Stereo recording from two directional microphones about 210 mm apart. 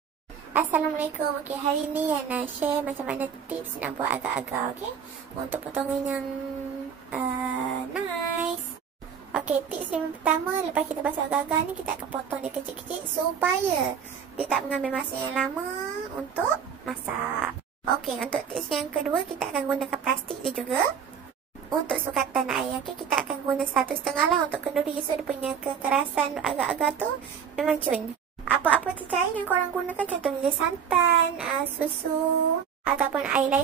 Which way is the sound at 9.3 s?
5° right (ahead or behind).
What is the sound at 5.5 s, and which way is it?
A child's voice, 10° right (ahead or behind).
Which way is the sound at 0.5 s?
10° right (ahead or behind).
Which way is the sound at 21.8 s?
Centre (ahead or behind).